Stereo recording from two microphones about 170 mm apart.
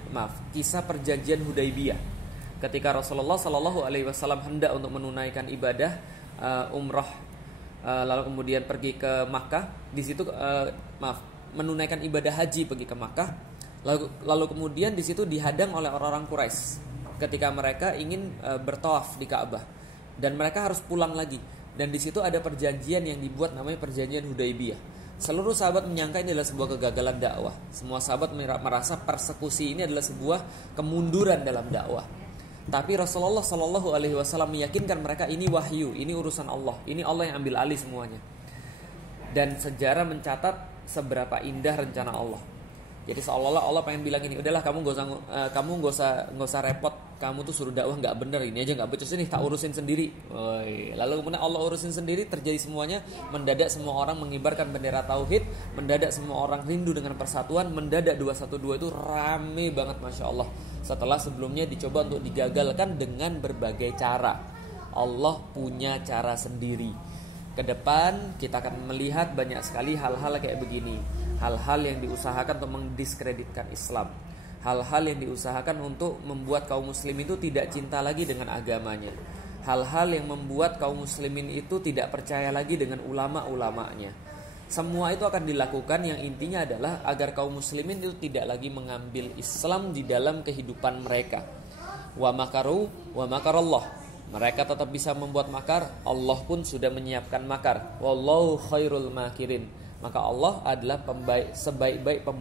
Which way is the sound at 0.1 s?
25° right (ahead or behind).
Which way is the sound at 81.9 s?
25° right (ahead or behind).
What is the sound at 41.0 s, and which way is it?
A man's voice, 20° right (ahead or behind).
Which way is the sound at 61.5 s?
30° right (ahead or behind).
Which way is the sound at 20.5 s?
25° right (ahead or behind).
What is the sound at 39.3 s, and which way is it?
A man's voice, 20° right (ahead or behind).